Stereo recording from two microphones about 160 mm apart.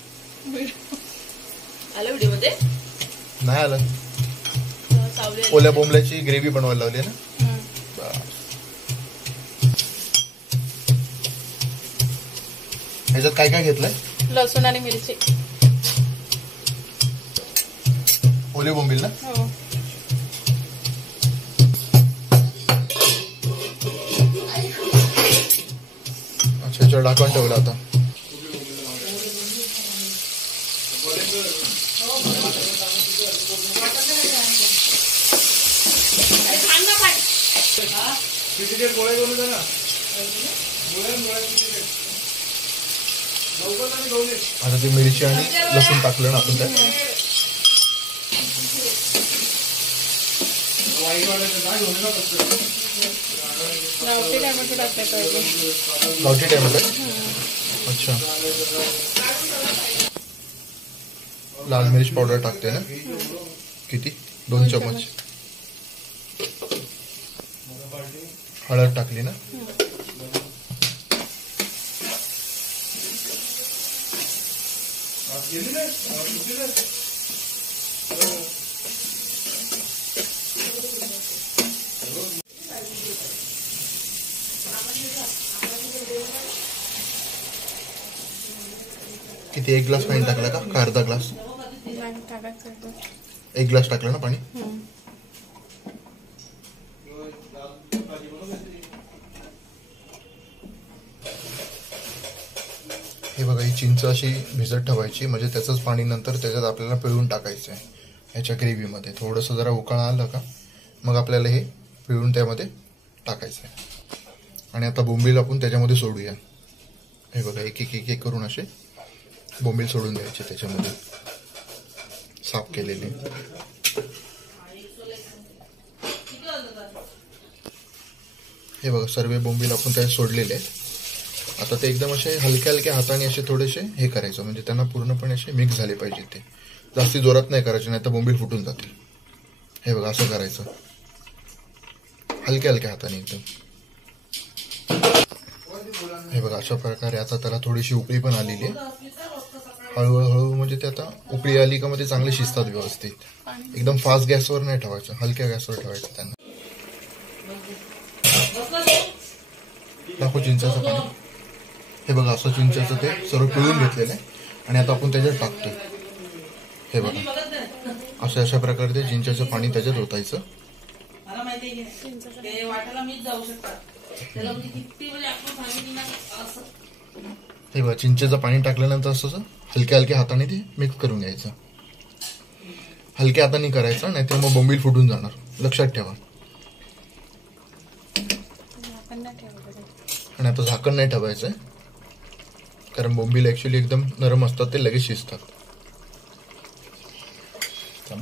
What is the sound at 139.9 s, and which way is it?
Speech, 5° right (ahead or behind).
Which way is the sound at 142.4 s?
5° right (ahead or behind).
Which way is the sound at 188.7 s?
Centre (ahead or behind).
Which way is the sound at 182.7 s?
Centre (ahead or behind).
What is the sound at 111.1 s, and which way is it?
A man's voice, centre (ahead or behind).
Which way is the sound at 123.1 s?
Centre (ahead or behind).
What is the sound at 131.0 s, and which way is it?
Water, centre (ahead or behind).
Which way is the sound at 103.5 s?
Centre (ahead or behind).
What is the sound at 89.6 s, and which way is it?
A man's voice, 15° right (ahead or behind).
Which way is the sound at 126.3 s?
Centre (ahead or behind).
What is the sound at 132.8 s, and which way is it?
Speech, centre (ahead or behind).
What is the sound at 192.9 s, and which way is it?
A man's voice, centre (ahead or behind).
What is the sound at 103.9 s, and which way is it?
Speech, centre (ahead or behind).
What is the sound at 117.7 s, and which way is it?
A man's voice, centre (ahead or behind).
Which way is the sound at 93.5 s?
15° right (ahead or behind).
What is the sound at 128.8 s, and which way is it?
A man's voice, centre (ahead or behind).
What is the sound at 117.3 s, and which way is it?
A man's voice, 20° right (ahead or behind).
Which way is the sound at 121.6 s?
Centre (ahead or behind).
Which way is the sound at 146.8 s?
Centre (ahead or behind).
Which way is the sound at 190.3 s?
Centre (ahead or behind).